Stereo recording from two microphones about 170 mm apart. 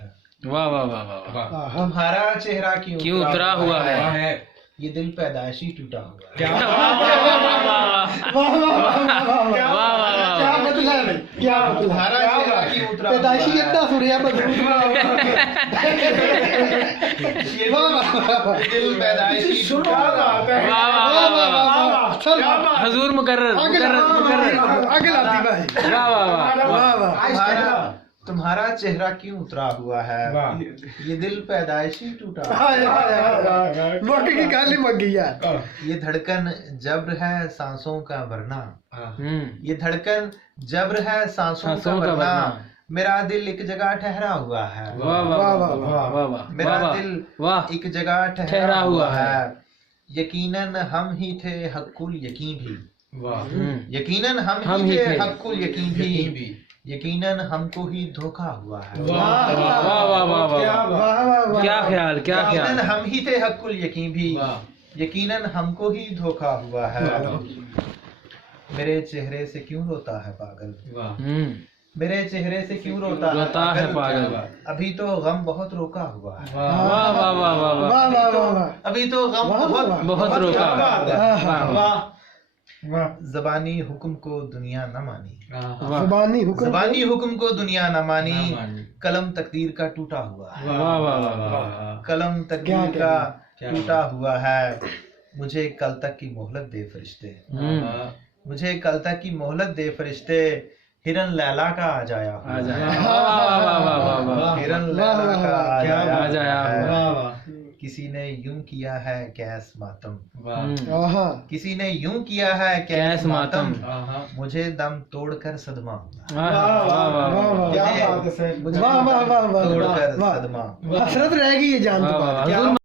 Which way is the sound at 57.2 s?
5° right (ahead or behind).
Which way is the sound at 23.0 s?
5° right (ahead or behind).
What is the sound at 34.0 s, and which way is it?
A man's voice, 60° right (ahead or behind).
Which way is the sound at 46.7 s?
20° left (ahead or behind).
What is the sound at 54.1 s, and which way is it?
A man's voice, centre (ahead or behind).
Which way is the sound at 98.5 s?
Centre (ahead or behind).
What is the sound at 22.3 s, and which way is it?
A man's voice, 35° right (ahead or behind).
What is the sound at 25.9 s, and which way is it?
A man's voice, 20° left (ahead or behind).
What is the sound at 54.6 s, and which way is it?
A man's voice, 20° left (ahead or behind).